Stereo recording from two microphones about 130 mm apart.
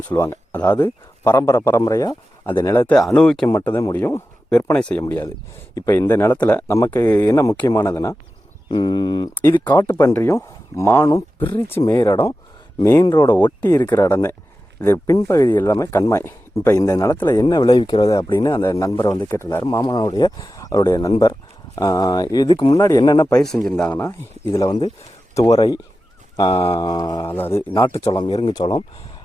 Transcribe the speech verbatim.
சொல்லுவாங்க. அதாவது பரம்பரை பரம்பரையாக அந்த நிலத்தை அனுபவிக்க மட்டும்தான் முடியும், விற்பனை செய்ய முடியாது. இப்போ இந்த நிலத்தில் நமக்கு என்ன முக்கியமானதுன்னா, இது காட்டு பன்றியும் மானும் பிரித்து மேயிற இடம், மெயின் ரோடை ஒட்டி இருக்கிற இடம் தான். இது பின்பகுதி எல்லாமே கண்மாய். இப்போ இந்த நிலத்தில் என்ன விளைவிக்கிறது அப்படின்னு அந்த நண்பரை வந்து கேட்டிருந்தார், மாமனாருடைய அவருடைய நண்பர். இதுக்கு முன்னாடி என்னென்ன பயிர் செஞ்சுருந்தாங்கன்னா, இதில் வந்து துவரை, அதாவது நாட்டுச்சோளம், எருங்குச்சோளம்,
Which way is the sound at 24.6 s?
40° left (ahead or behind).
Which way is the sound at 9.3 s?
15° left (ahead or behind).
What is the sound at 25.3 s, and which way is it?
Speech, 25° left (ahead or behind).